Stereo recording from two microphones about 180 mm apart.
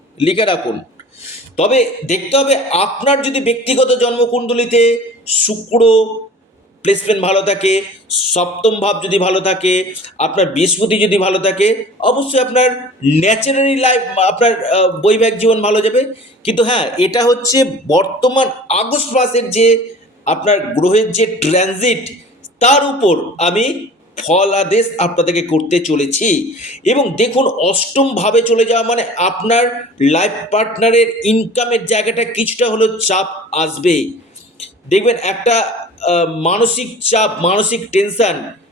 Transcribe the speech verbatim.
লিখে রাখুন। তবে দেখতে হবে আপনার যদি ব্যক্তিগত জন্মকুণ্ডলিতে শুক্র প্লেসমেন্ট ভালো থাকে, সপ্তম ভাব যদি ভালো থাকে, আপনার বৃহস্পতি যদি ভালো থাকে, অবশ্যই আপনার ন্যাচারালি লাইফ আপনার বৈবাহিক জীবন ভালো যাবে। কিন্তু হ্যাঁ, এটা হচ্ছে বর্তমান আগস্ট মাসের যে আপনার গ্রহের যে ট্রানজিট তার উপর আমি ফলাদেশ আপনাদেরকে করতে চলেছি। এবং দেখুন, অষ্টম ভাবে চলে যাওয়া মানে আপনার লাইফ পার্টনারের ইনকামের জায়গাটা কিছুটা হলেও চাপ আসবে। দেখবেন একটা মানসিক চাপ, মানসিক টেনশান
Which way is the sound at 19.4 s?
35° left (ahead or behind).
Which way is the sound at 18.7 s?
35° left (ahead or behind).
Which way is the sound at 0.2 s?
30° left (ahead or behind).